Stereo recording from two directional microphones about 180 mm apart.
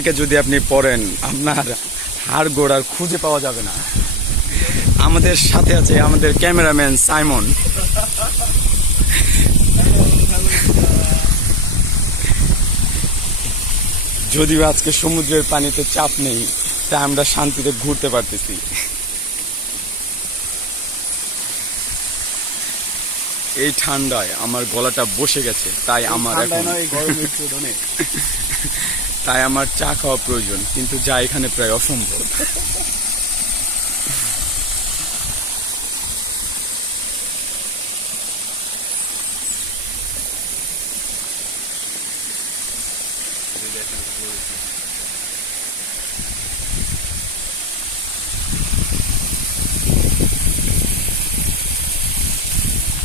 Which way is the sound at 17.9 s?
Centre (ahead or behind).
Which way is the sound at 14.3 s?
Centre (ahead or behind).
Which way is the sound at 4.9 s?
Centre (ahead or behind).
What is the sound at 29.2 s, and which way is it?
Speech, 5° right (ahead or behind).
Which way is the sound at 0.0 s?
Centre (ahead or behind).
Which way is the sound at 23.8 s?
5° right (ahead or behind).